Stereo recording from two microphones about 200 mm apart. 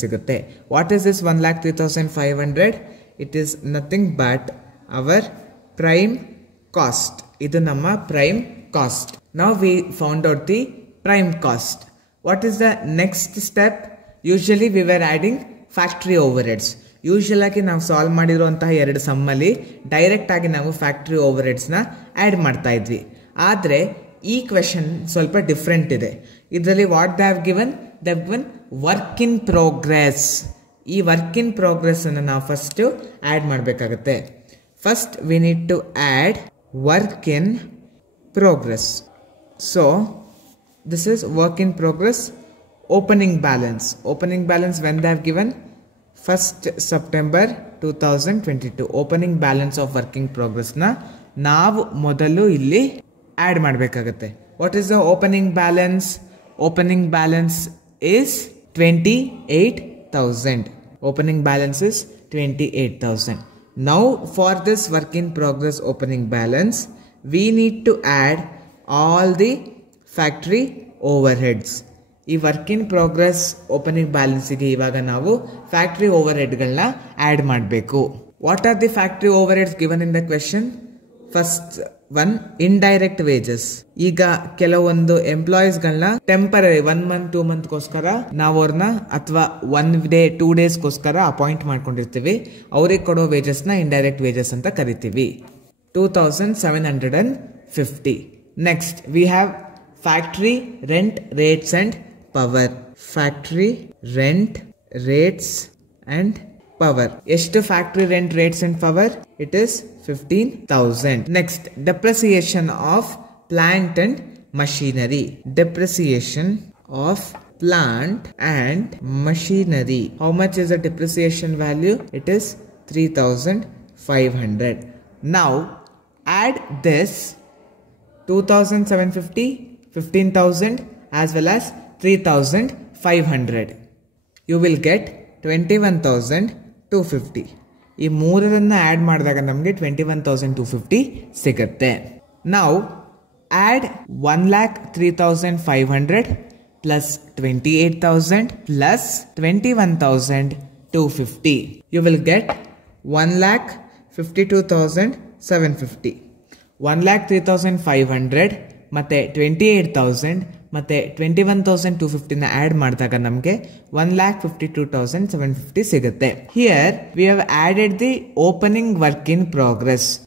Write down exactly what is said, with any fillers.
ಸಿಗುತ್ತೆ. What is this one lac three thousand five hundred? It is nothing but our prime cost. ಇದು ನಮ್ಮ prime cost. Now we found out the prime cost. What is the next step? Usually we were adding factory over heads. Usual ಆಗಿ ನಾವು solve ಮಾಡಿರುವಂತಹ ಎರಡು ಸಮ್ಮಲ್ಲಿ direct ಆಗಿ ನಾವು factory over ಹೆಡ್ಸ್ನ add ಮಾಡ್ತಾ ಇದ್ವಿ. ಆದರೆ ಈ ಕ್ವೆಶನ್ ಸ್ವಲ್ಪ ಡಿಫ್ರೆಂಟ್ ಇದೆ. ಇದರಲ್ಲಿ what they have given? They have given work in progress. ಈ ವರ್ಕ್ ಇನ್ ಪ್ರೋಗ್ರೆಸ್ಸನ್ನು ನಾವು ಫಸ್ಟು ಆ್ಯಡ್ ಮಾಡಬೇಕಾಗತ್ತೆ. First we need to add work in progress. So this is work in progress opening balance. Opening balance when they have given first September two thousand twenty-two. Opening balance of working progress na ನಾವು ಮೊದಲು ಇಲ್ಲಿ add ಮಾಡಬೇಕಾಗತ್ತೆ. What is the opening balance? Opening balance is twenty-eight thousand. Opening balance is twenty-eight thousand. Now for this work in progress opening balance, we need to add all the factory overheads. ಈ work in progress opening ಬ್ಯಾಲೆನ್ಸಿಗೆ ಇವಾಗ ನಾವು factory over ಹೆಡ್ಗಳನ್ನ add ಮಾಡಬೇಕು. What are the factory over heads given in the question? First one indirect wages. ಈಗ ಕೆಲವೊಂದು ಎಂಪ್ಲಾಯೀಸ್ಗಳನ್ನ temporary one month two ಮಂತ್ಗೋಸ್ಕರ ನಾವು ಅವ್ರನ್ನ ಅಥವಾ one day two ಡೇಸ್ಗೋಸ್ಕರ appoint ಮಾಡ್ಕೊಂಡಿರ್ತೀವಿ. ಅವ್ರಿಗೆ ಕೊಡೋ ವೇಜಸ್ನ ಇಂಡೈರೆಕ್ಟ್ ವೇಜಸ್ ಅಂತ ಕರಿತೀವಿ. Two thousand seven hundred and fifty. Next we have factory rent rates and power. Factory rent rates and power. ಎಷ್ಟು factory rent rates and power? It is fifteen thousand. Next depreciation of plant and machinery. Depreciation of plant and machinery. How much is the depreciation value? It is three thousand five hundred. Now add this two thousand seven hundred fifty, fifteen thousand as well as three thousand five hundred. You will get twenty-one thousand two hundred fifty. ಈ ಮೂರನ್ನ add ಮಾಡಿದಾಗ ನಮಗೆ twenty-one thousand two hundred fifty ಸಿಗುತ್ತೆ. Now add one lakh three thousand five hundred plus twenty-eight thousand plus twenty-one thousand two hundred fifty. You will get one lakh fifty-two thousand seven hundred fifty. one lakh three thousand five hundred ಮತ್ತೆ twenty-eight thousand ಮತ್ತೆ twenty-one thousand two hundred fifty ನ add ಮಾಡಿದಾಗ ನಮಗೆ one lakh fifty-two thousand seven hundred fifty ಸಿಗುತ್ತೆ. Here we have added the opening work in progress.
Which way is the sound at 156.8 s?
40° right (ahead or behind).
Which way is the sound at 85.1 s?
50° right (ahead or behind).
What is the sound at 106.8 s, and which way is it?
A man's voice, 55° right (ahead or behind).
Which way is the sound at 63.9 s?
45° right (ahead or behind).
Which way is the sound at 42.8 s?
45° right (ahead or behind).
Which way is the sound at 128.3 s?
40° right (ahead or behind).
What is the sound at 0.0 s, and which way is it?
A woman's voice, 50° right (ahead or behind).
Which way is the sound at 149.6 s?
45° right (ahead or behind).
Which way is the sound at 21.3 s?
50° right (ahead or behind).